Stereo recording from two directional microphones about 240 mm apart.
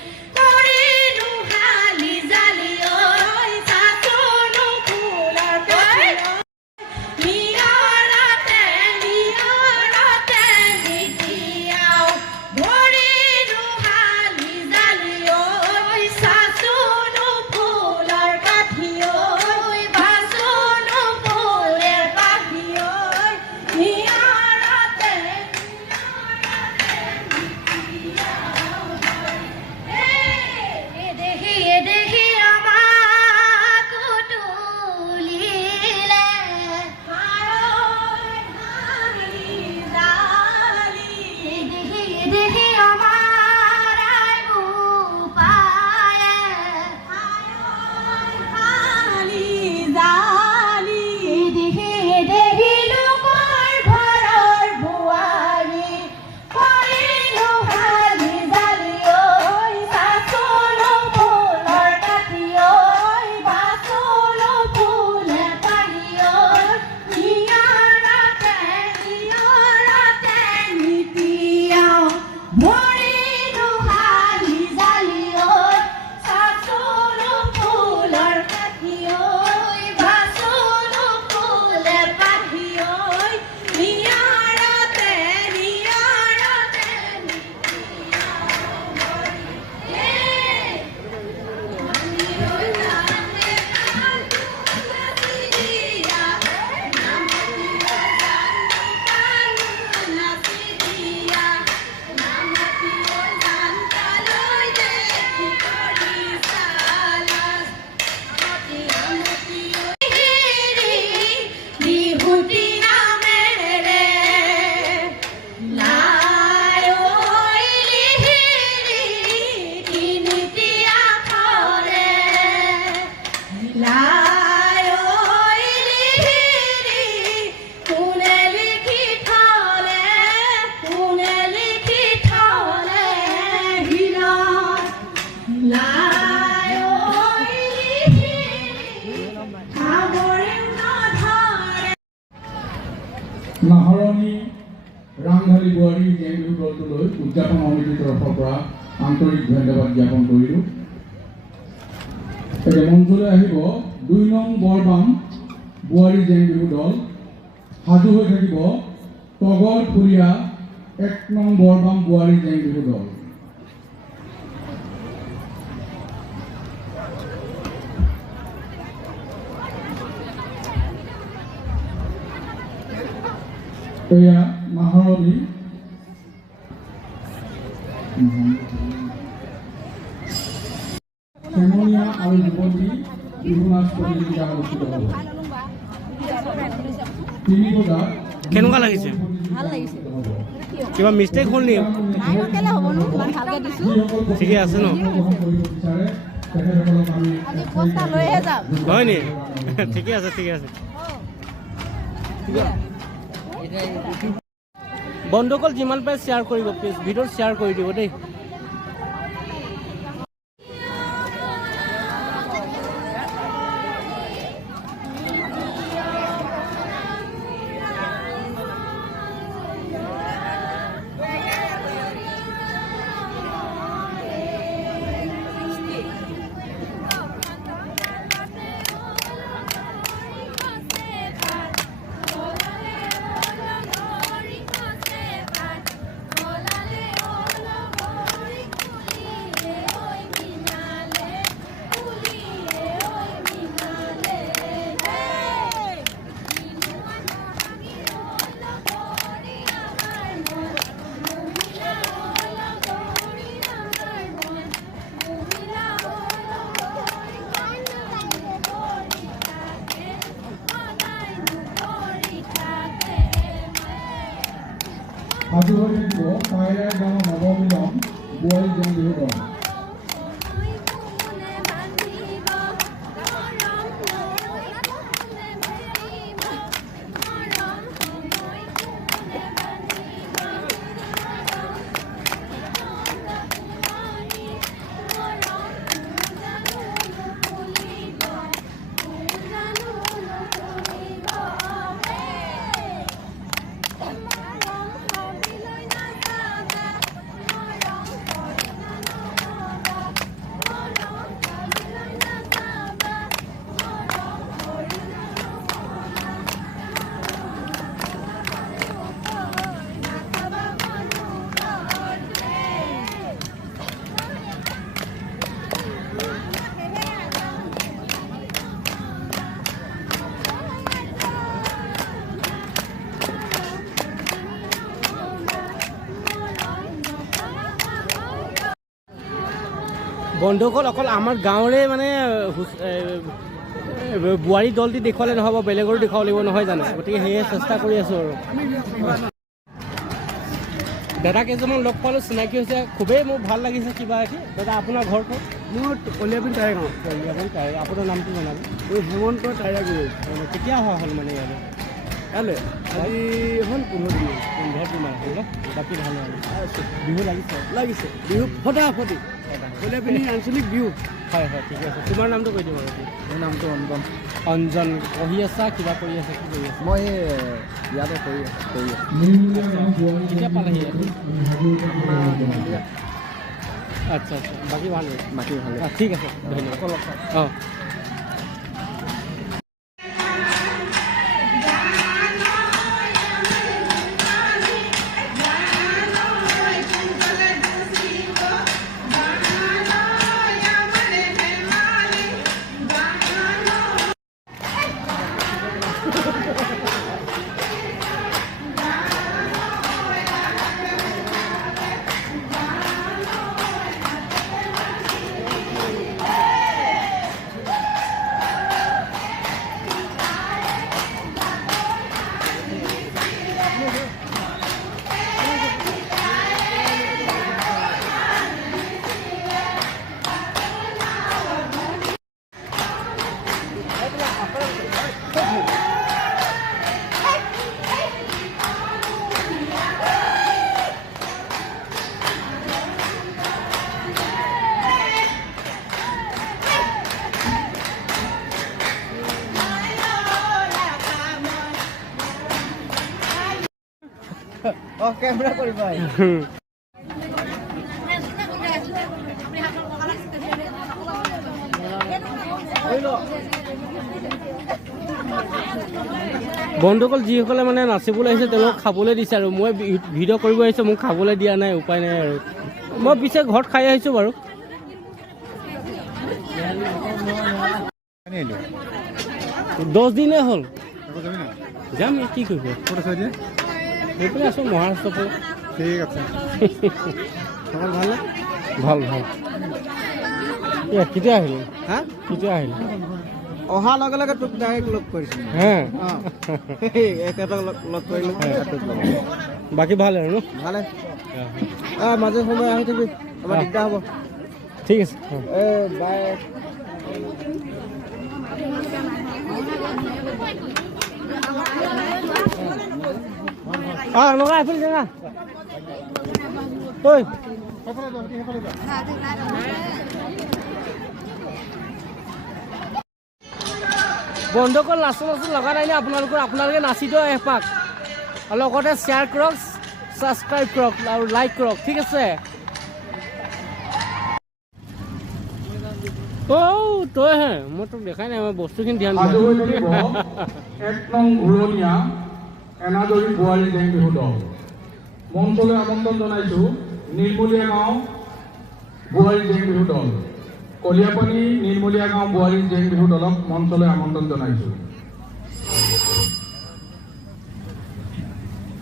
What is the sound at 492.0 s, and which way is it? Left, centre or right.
Speech, left.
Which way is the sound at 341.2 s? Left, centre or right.
Right.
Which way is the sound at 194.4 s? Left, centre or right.
Right.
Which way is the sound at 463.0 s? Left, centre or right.
Centre.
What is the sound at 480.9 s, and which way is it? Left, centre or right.
Speech, centre.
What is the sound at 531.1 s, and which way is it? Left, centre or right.
A man's voice, centre.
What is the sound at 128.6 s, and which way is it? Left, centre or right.
Singing, right.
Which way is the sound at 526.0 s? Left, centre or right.
Centre.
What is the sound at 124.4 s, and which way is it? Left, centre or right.
Music, right.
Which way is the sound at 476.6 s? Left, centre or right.
Right.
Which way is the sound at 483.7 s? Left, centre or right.
Centre.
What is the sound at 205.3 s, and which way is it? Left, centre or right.
Speech, centre.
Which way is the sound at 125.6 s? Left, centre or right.
Right.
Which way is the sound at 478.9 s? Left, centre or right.
Centre.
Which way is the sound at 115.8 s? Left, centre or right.
Right.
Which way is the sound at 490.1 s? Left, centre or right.
Right.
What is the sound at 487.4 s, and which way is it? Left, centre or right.
Speech, centre.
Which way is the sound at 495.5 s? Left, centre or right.
Left.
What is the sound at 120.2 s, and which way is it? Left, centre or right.
Singing, right.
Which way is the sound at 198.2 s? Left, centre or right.
Centre.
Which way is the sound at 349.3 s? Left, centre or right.
Centre.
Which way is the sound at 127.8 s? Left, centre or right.
Right.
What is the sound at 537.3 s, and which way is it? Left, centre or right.
Speech, left.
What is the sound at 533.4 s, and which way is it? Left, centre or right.
A man's voice, centre.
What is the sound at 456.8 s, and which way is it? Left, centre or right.
A man's voice, centre.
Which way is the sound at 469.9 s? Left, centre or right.
Centre.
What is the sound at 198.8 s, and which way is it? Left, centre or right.
Speech, right.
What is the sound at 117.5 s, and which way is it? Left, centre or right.
Music, right.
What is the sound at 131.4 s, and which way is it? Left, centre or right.
Music, centre.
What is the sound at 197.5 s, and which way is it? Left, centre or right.
Speech, centre.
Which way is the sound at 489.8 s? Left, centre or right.
Right.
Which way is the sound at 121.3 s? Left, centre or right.
Right.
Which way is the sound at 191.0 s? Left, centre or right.
Right.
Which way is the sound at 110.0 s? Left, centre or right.
Right.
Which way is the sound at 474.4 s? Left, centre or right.
Right.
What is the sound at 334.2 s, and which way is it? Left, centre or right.
Speech, centre.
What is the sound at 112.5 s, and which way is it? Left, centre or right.
Singing, right.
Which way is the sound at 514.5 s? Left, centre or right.
Centre.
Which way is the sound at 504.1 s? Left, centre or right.
Centre.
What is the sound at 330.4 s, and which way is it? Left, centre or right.
Speech, centre.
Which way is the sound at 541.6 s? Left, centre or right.
Left.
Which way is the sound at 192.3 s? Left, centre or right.
Centre.